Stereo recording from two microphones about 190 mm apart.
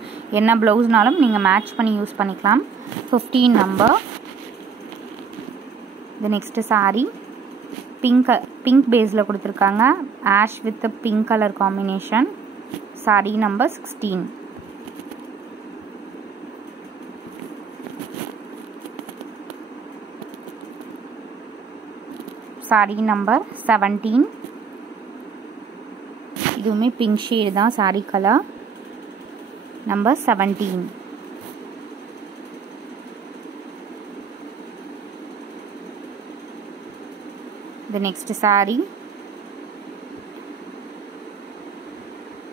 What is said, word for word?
என்ன ப்ளவுஸ்னாலும் நீங்கள் மேட்ச் பண்ணி யூஸ் பண்ணிக்கலாம். Fifteen number. இது நெக்ஸ்ட்டு சாரீ பிங்க் பிங்க் பேஸில் கொடுத்துருக்காங்க. Ash with pink colour combination. Sari number sixteen. Sari number seventeen. இதுவுமே பிங்க் ஷேடு தான் sari colour. Number seventeen. The next saree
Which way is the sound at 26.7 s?
25° right (ahead or behind).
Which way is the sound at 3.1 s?
30° right (ahead or behind).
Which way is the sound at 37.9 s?
20° right (ahead or behind).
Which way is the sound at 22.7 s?
10° right (ahead or behind).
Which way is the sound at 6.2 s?
10° right (ahead or behind).